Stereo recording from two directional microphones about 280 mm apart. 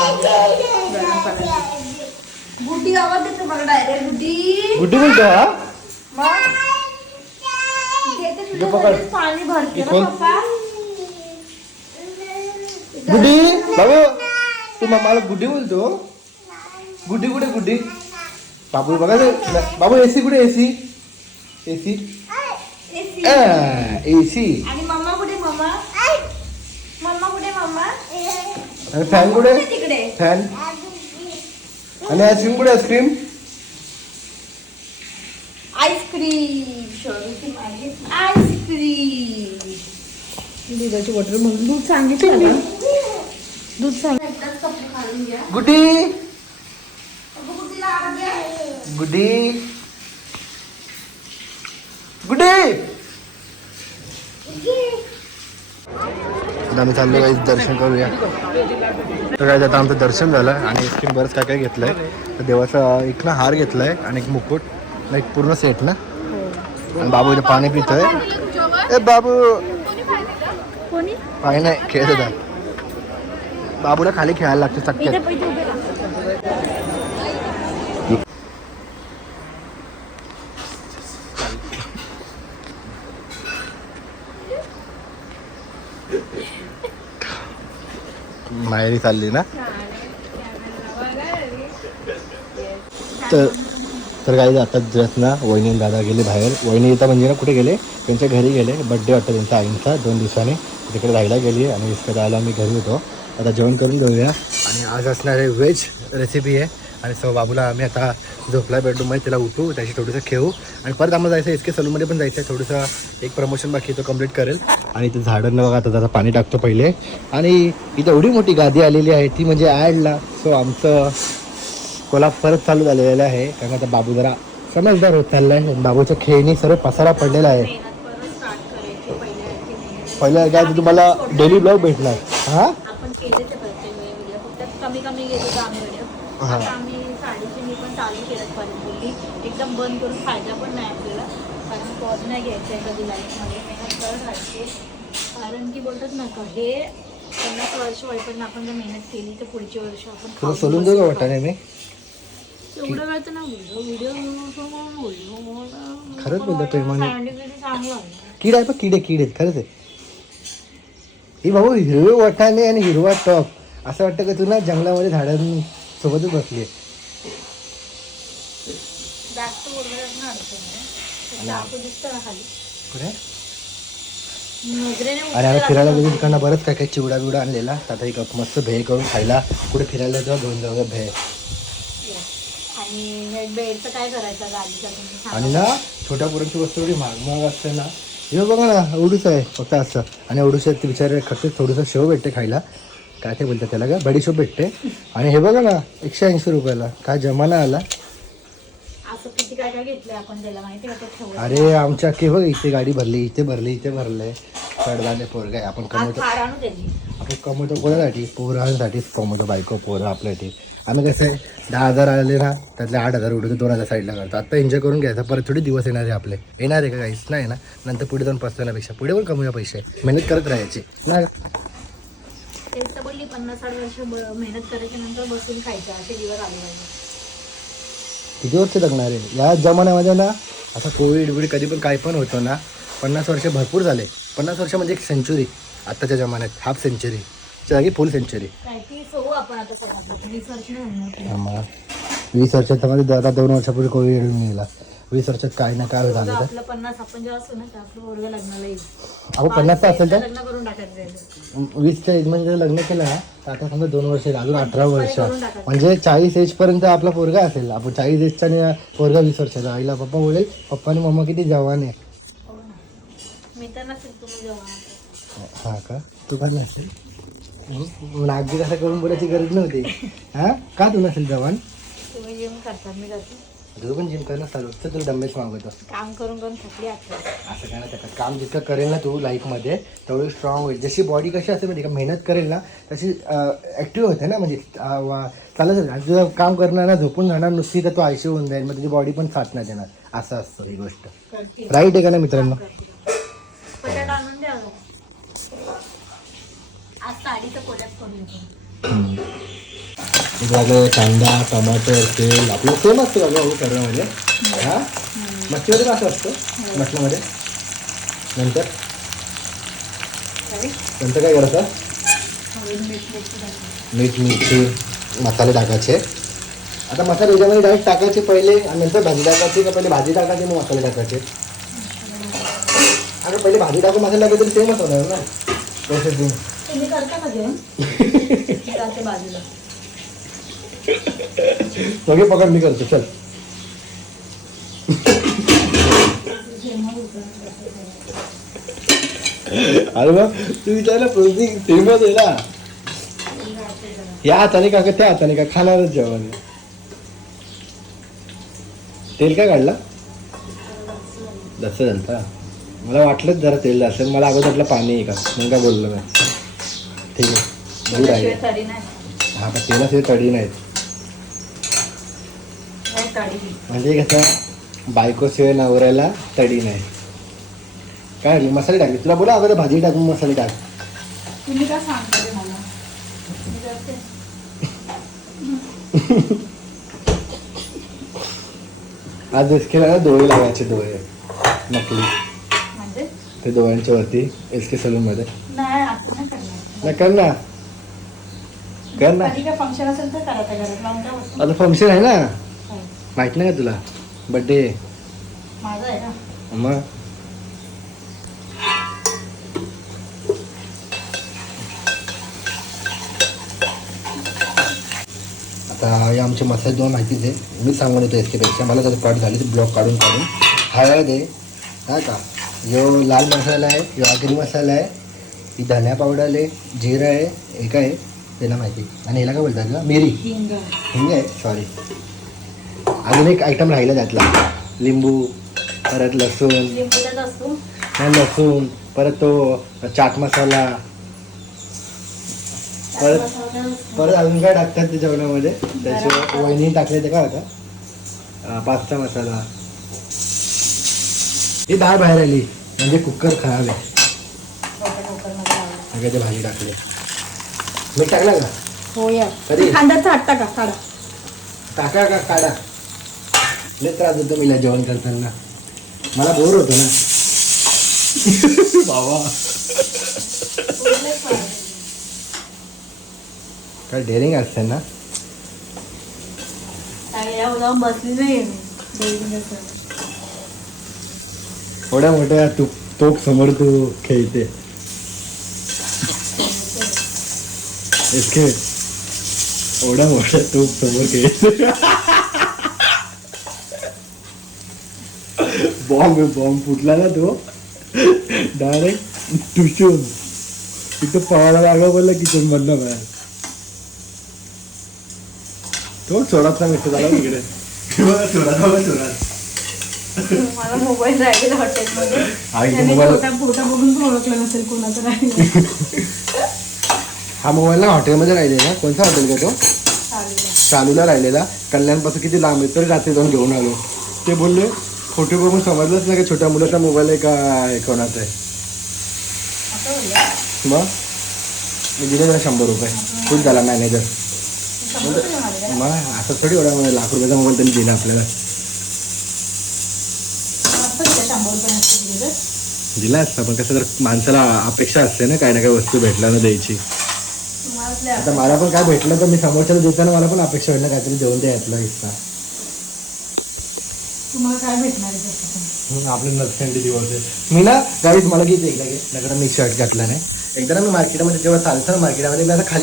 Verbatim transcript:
गुड्डी आवाज देते बघ डायरेक्ट गुड्डी गुड्डी बोलतो हा देते पाणी भरते ना पप्पा गुड्डी बाबू तू मम्माला गुड्डी बोलतो गुड्डी कुठे गुड्डी बाबू बघा बाबू एसी कुठे एसी एसी एसी आणि मम्मा कुठे मम्मा मम्मा कुठे मम्मा आणि फॅन कुठे तिकडे फॅन आणि आईस्क्रीम कुठे आईस्क्रीम आईस्क्रीम शोरूची माझी आईस्क्रीम दुधाची बॉटल म्हणून दूध सांगितलं ना दूध सांगितलं कप खाऊन घ्या गुड्डी गुड्डी गुड्डी आता आम्ही चाललो काही दर्शन करूया तर काय आता आमचं दर्शन झालं आणि आईस्क्रीम बरंच काय काय घेतलंय तर देवाचा एक ना हार घेतलाय आणि एक मुकुट एक पूर्ण सेट ना आणि बाबू इथे पाणी पितोय ए बाबू पाणी नाही खेळत होता बाबूला खाली खेळायला लागतं चटक्यात माहेरी चालली ना तर तर काही आता जस्ट ना वहिनी दादा गेले बाहेर वहिनी येता म्हणजे ना कुठे गेले त्यांच्या घरी गेले बड्डे वाटतं त्यांच्या आईंचा दोन दिवसांनी तिकडे राहायला गेली आणि इसकडे आला मी घरी होतो आता जेवण करून घेऊया आणि आज असणारे व्हेज रेसिपी आहे आणि सो बाबूला आम्ही आता झोपला बेडरूममध्ये त्याला उठू त्याशी थोडंसं खेळू आणि परत आम्हाला जायचं एस के सलूनमध्ये पण जायचं आहे थोडंसं एक प्रमोशन बाकी तो कंप्लीट करेल आणि इथं झाडांना बघा आता जरा पाणी टाकतो पहिले आणि इथं एवढी मोठी गादी आलेली आहे ती म्हणजे ॲडला सो आमचं कोल्हाप परत चालू झालेलं आहे कारण आता बाबू जरा समजदार होत चालला आहे बाबूच्या खेळणी सर्व पसारा पडलेला आहे पहिल्या काय तुम्हाला डेली ब्लॉग भेटणार हां हां आम्ही साडीची मी पण चालू केलं परत एकदम बंद करून फायदा पण नाही आपल्याला कारण पॉज नाही घ्यायचं आहे कधी लाईफमध्ये मेहनत करत राहते कारण की बोलतात ना का हे पन्नास वर्ष होईपर्यंत आपण जर मेहनत केली तर पुढची वर्ष आपण सोडून देऊ वाटत नाही मी एवढं वेळ तर नाही व्हिडिओ खरंच बोलतो चांगलं किड आहे पण किडे किड आहेत खरंच आहे ही भाऊ हिरवे वटाणे आणि हिरवा टॉप असं वाटतं का तू ना जंगलामध्ये झाडांसोबतच बसली आहे आणि आम्ही फिरायला गेलो तिकडनं बरंच काय काय चिवडा बिवडा आणलेला आता एक मस्त भेळ करून खायला कुठे फिरायला जाऊ घेऊन जाऊया भेळ आणि ना छोट्या पोरांची वस्तू एवढी महाग महाग असते ना हे बघा ना एवढूच आहे फक्त असं आणि एवढूच ते विचार खर्च थोडंसं शेव भेटते खायला काय ते बोलतात त्याला का बडीशेव भेटते आणि हे बघा ना एकशे ऐंशी रुपयाला काय जमाना आला अरे आमच्या की बघ इथे गाडी भरली इथे भरली इथे भरलंय कडदाने पोरग आहे आपण कमवतो आपण कमवतो कोणासाठी पोरांसाठीच कमवतो बायको पोरं आपल्यासाठी आम्ही कसं आहे दहा हजार आले ना त्यातले आठ हजार उडवतो दोन हजार साईडला करतो आता एन्जॉय करून घ्यायचा परत थोडे दिवस येणार आहे आपले येणार आहे का काहीच नाही ना नंतर पुढे जाऊन पसरण्यापेक्षा पुढे पण कमवूया पैसे मेहनत करत राहायचे ना तेच तर बोलली पन्नास साठ वर्ष मेहनत करायच्या नंतर बसून खायचं असे दिवस आले पाहिजे किती वर्ष जगणार आहे या जमान्यामध्ये ना असं कोविड बिड कधी पण काय पण होतं ना पन्नास वर्ष भरपूर झाले पन्नास वर्ष म्हणजे एक सेंचुरी आत्ताच्या जमान्यात हाफ सेंचुरी जागी फुल सेंचुरी वीस वर्षात मध्ये आता दोन वर्षापूर्वी कोविड गेला वीस वर्षात काय ना काय झालं तर अहो पन्नासचा असेल तर वीसच्या एज मध्ये लग्न केलं ना तर आता समजा दोन वर्ष अजून अठरा वर्ष म्हणजे चाळीस एज पर्यंत आपला पोरगा असेल आपण चाळीस एजचा पोरगा वीस वर्षाचा आईला पप्पा बोलेल पप्पा आणि मम्मा किती जवान आहे हा का तू का नसेल नागदी कसं करून बोलायची गरज नव्हती हा का तू नसेल जवान तुम्ही जिम करता मी करते तुझं पण जिम करणं चालू तर तुला डंबेल्स मागवतो काम करून करून थकली असं काय ना त्याचं काम जितकं करेल ना तू लाईफमध्ये तेवढी स्ट्रॉंग होईल जशी बॉडी कशी असते म्हणजे का मेहनत करेल ना तशी ॲक्टिव्ह होते ना म्हणजे चालत आणि तुझं काम करणार ना झोपून राहणार नुसती तर तो आयशी होऊन जाईल मग तुझी बॉडी पण साथ नाही देणार असं असतं ही गोष्ट राईट आहे का ना मित्रांनो आज साडीचं कोल्याप करून येतो. कांदा टमाटर तेल आपलं सेम असतं अगं सर्वांमध्ये. हा मच्छीमध्ये असं असतं मटणामध्ये. नंतर नंतर काय करायचं मीठ मिरची मसाले टाकायचे. आता मसाले याच्यामध्ये डायरेक्ट टाकायचे पहिले आणि नंतर भाजी टाकायची का पहिले भाजी टाकायची मग मसाले टाकायचे. अगं पहिले भाजी टाकून मसाले टाकायचे तरी सेमच होणार ना प्रोसेसिंग. तुम्ही करता का जेवण बाजूला बघे पकड मी करतो चल. अरे बा तू विचारला प्रोसेसिंग सेमच आहे ना. या हाताने का त्या हाताने का खाणारच जेवण. तेल काय काढला जास्त झालं. मला वाटलंच जरा तेल असेल. मला अगोदर वाटलं पाणी आहे का म्हणून काय बोललो नाही. ठीक आहे दूर आहे. हा पण तेलाशिवाय तडी नाहीत. म्हणजे कसं बायकोशिवाय नवऱ्याला तडी नाही. काय मसाले टाकले तुला बोला अगोदर भाजी टाकून मसाले टाक. तुम्ही काय सांगता मला आज एसकेला डोळे लावायचे. डोळे नकली ते डोळ्यांच्या वरती एस के सलून मध्ये नाही करणार. करणार आता फंक्शन आहे ना माहित नाही का तुला. बर्थडे मग आता हे आमचे मसाले दोन माहितीच आहे. मी सांगून येतो एस केपेक्षा. मला त्याचं कट झाली ब्लॉक काढून काढून हळद आहे हा का. यो लाल मसाला आहे यो आगरी मसाला आहे. ही धनिया पावडर आहे जिरं आहे हे काय त्याला माहिती. आणि ह्याला काय बोलतात का मिरी हिंग आहे सॉरी. अजून एक आयटम राहिला त्यातला लिंबू परत लसूण नाही लसूण परत तो चाट मसाला परत परत अजून काय टाकतात ते जेवणामध्ये. त्याचे वहिनी टाकले ते काय होता पास्ता मसाला. ही डाळ बाहेर आली म्हणजे कुकर खराब आहे. ते भाजी टाकली मीठ टाकला का हो या खांद्याचा हात टाका काढा टाका का काढा. लय त्रास होतो मला जेवण करताना. मला बोर होतो ना बाबा. काय डेअरिंग असते ना. बसली नाही एवढ्या मोठ्या तू तोप समोर तू खेळते. एवढ्या मोठ्या तोप समोर खेळते. बॉम्ब बॉम्ब फुटला ना तो डायरेक्ट टुशून तिथं पळायला लागला बोलला किचन मधनं बाहेर. तो चोराचा मित्र झाला तिकडे. चोराचा चोरा मला मोबाईल राहिलेला हॉटेलमध्ये फोटा बघून पण ओळखलं नसेल कोणाचं राहिलं. हा मोबाईल ना हॉटेलमध्ये राहिलेला. कोणता हॉटेल का तो चालूला राहिलेला. कल्याणपासून किती लांब आहे तरी रात्री जाऊन घेऊन आलो. ते बोलले फोटो बघून समजलंच नाही का छोट्या मुलाचा मोबाईल आहे का कोणाचा आहे. मग मी दिले जरा शंभर रुपये खूप झाला मॅनेजर. मग असं थोडी एवढा लाख रुपयाचा मोबाईल त्यांनी दिला आपल्याला. दिला असता पण कसं तर माणसाला अपेक्षा असते ना काय ना काय वस्तू भेटला ना द्यायची. आता मला पण काय भेटलं तर मी समोरच्याला देताना मला पण अपेक्षा भेटलं काहीतरी जेवण द्यायला हिस्सा. तुम्हाला काय भेटणार आपले नक्षंडी दिवस आहे. मी ना गाडीत मला किती एकदा घे नकडा मी शर्ट घातला नाही. एकदा ना मी मार्केटमध्ये जेव्हा चालतं ना मार्केटमध्ये मी आता खाली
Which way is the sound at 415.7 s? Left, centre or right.
Centre.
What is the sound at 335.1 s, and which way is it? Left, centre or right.
Music, centre.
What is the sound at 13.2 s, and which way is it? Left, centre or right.
A child's voice, right.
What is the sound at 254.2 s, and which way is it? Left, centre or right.
Speech, centre.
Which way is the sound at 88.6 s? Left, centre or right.
Centre.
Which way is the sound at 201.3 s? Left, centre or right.
Centre.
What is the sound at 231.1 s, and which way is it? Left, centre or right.
Speech, centre.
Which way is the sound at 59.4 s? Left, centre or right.
Centre.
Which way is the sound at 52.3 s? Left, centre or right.
Centre.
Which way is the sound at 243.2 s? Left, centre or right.
Centre.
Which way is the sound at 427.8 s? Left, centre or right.
Centre.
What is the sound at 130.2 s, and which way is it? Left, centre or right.
Speech, centre.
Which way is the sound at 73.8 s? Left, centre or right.
Centre.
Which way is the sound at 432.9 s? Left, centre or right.
Centre.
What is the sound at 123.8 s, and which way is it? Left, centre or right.
Speech, right.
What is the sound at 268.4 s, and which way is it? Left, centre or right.
Speech, centre.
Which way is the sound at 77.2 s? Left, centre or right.
Centre.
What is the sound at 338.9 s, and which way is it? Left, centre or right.
Dishes, centre.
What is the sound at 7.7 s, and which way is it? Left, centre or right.
Child singing, centre.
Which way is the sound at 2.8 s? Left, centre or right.
Centre.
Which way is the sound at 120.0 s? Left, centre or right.
Right.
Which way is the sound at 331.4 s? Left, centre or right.
Right.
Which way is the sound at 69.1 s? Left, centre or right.
Centre.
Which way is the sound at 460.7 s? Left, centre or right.
Centre.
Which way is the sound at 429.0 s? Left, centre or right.
Centre.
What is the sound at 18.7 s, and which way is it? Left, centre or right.
Speech, centre.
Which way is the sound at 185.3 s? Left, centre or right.
Centre.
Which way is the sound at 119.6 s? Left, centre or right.
Centre.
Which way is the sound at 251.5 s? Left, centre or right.
Right.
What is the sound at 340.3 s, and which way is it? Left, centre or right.
Speech, centre.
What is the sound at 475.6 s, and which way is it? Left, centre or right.
Stir, centre.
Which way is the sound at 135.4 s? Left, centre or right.
Centre.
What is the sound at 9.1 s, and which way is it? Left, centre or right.
A woman's voice, centre.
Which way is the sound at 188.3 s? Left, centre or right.
Centre.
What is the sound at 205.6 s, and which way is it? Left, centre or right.
Speech, centre.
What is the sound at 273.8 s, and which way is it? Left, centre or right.
Speech, centre.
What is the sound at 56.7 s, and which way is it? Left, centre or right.
Speech, centre.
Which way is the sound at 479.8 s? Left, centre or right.
Left.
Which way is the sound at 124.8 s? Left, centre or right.
Right.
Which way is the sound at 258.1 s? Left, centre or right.
Centre.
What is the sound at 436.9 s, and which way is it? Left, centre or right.
Speech, centre.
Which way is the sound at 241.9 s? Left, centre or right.
Centre.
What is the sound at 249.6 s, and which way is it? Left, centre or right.
Speech, right.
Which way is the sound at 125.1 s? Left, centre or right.
Right.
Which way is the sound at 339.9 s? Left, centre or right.
Centre.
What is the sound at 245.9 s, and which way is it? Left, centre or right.
Speech, right.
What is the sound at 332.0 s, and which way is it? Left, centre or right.
Speech, right.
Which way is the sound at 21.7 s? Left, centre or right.
Centre.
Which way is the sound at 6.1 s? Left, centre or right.
Centre.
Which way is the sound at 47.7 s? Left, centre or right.
Centre.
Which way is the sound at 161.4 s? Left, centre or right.
Centre.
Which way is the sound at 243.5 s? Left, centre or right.
Centre.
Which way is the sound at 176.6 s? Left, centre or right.
Centre.